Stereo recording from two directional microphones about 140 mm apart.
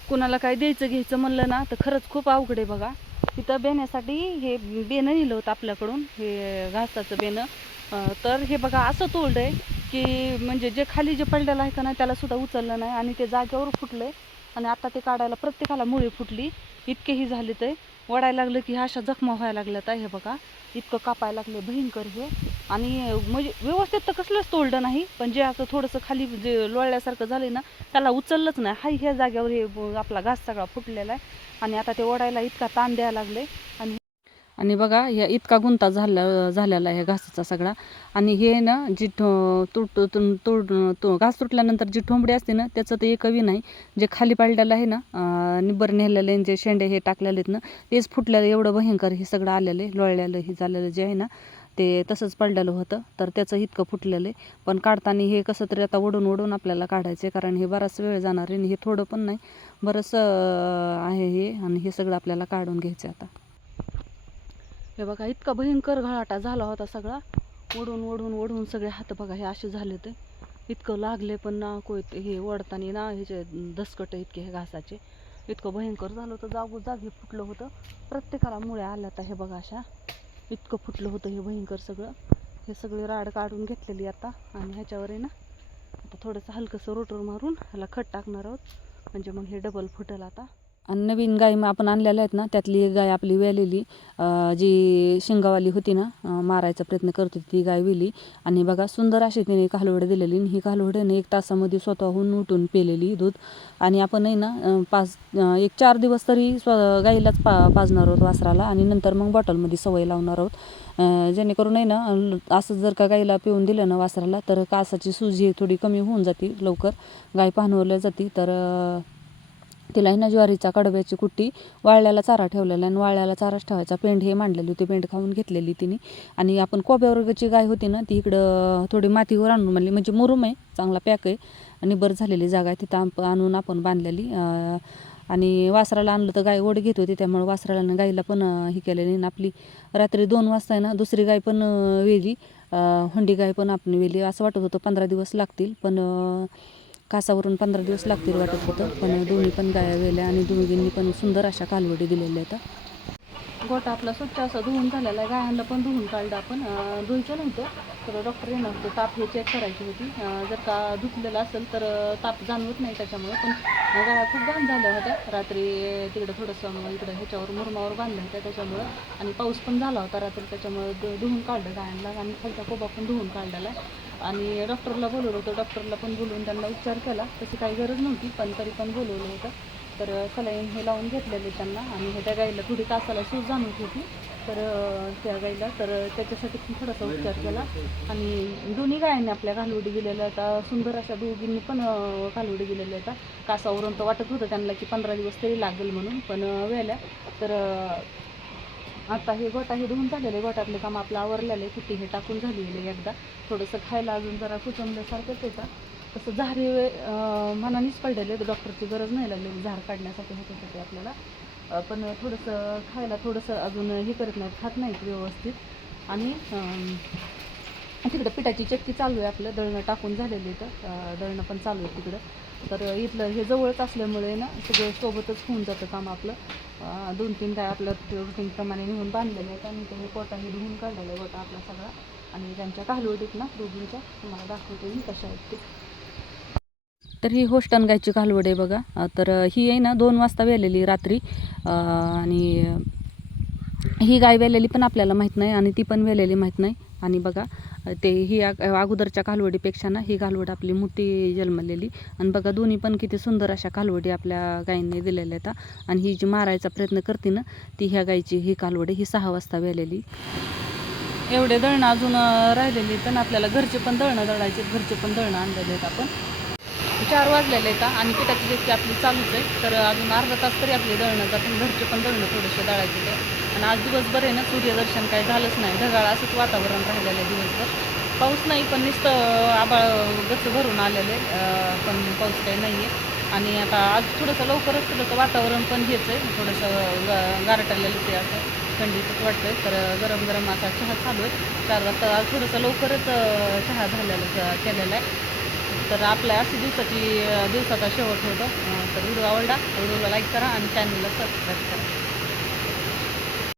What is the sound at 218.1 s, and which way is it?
Speech, 15° right (ahead or behind).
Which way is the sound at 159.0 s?
10° right (ahead or behind).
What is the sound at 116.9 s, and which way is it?
Speech, 40° left (ahead or behind).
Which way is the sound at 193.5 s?
15° right (ahead or behind).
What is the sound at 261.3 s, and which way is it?
Speech, 5° right (ahead or behind).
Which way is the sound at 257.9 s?
25° left (ahead or behind).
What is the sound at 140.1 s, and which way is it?
Speech, 55° left (ahead or behind).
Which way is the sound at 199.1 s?
5° right (ahead or behind).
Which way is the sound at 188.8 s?
15° right (ahead or behind).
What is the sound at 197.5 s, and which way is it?
Speech, 10° right (ahead or behind).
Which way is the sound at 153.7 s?
10° right (ahead or behind).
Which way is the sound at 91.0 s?
45° left (ahead or behind).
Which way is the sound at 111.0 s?
50° left (ahead or behind).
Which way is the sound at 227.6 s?
20° right (ahead or behind).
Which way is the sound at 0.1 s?
5° right (ahead or behind).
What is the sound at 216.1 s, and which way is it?
Speech, 20° right (ahead or behind).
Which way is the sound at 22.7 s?
Centre (ahead or behind).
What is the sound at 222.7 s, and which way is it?
Speech, 20° right (ahead or behind).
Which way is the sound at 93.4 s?
45° left (ahead or behind).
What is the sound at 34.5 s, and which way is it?
Speech, 30° left (ahead or behind).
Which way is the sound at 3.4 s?
5° left (ahead or behind).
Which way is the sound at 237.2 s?
30° left (ahead or behind).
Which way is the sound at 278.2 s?
Centre (ahead or behind).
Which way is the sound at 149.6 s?
55° left (ahead or behind).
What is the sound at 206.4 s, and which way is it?
Speech, 15° right (ahead or behind).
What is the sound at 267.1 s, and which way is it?
Speech, 5° right (ahead or behind).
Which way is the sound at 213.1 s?
15° right (ahead or behind).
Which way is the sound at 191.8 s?
10° right (ahead or behind).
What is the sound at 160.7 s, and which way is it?
Speech, 10° right (ahead or behind).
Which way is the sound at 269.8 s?
10° right (ahead or behind).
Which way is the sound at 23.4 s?
Centre (ahead or behind).